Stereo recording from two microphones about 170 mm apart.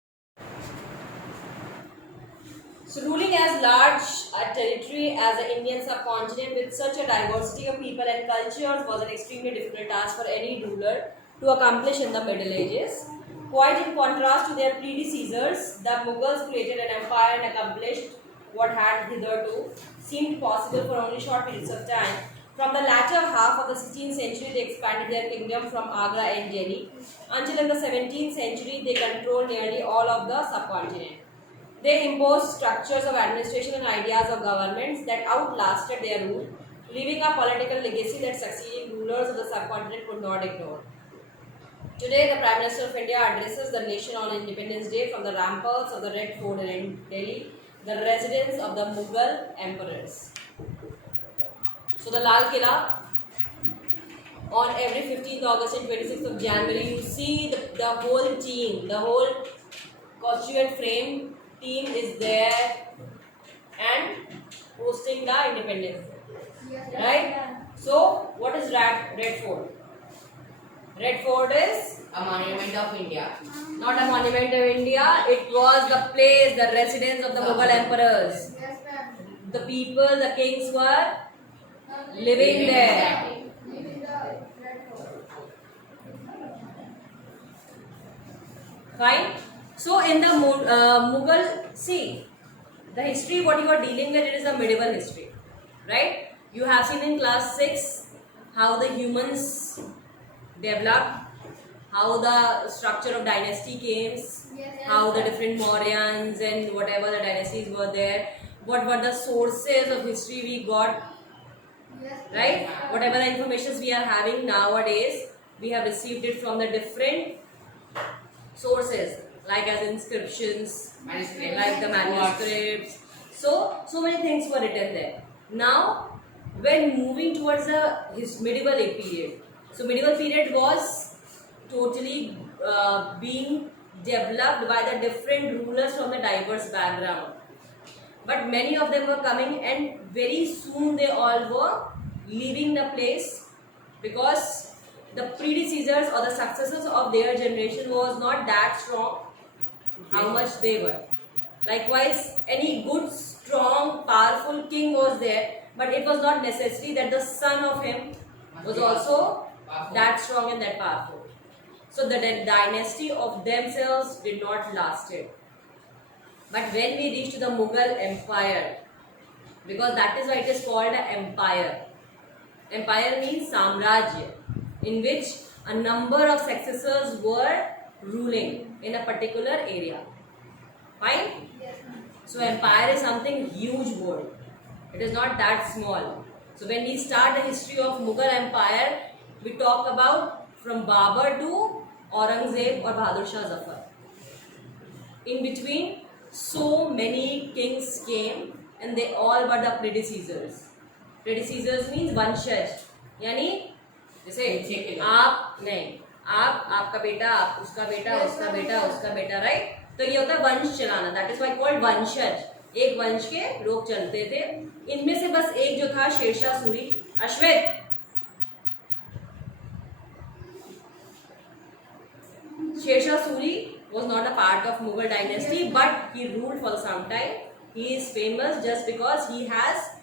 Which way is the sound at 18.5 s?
40° left (ahead or behind).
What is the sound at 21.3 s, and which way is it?
A woman's voice, 40° left (ahead or behind).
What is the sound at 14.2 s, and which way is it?
A woman's voice, 40° left (ahead or behind).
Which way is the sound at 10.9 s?
30° left (ahead or behind).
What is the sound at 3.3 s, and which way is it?
A woman's voice, 35° left (ahead or behind).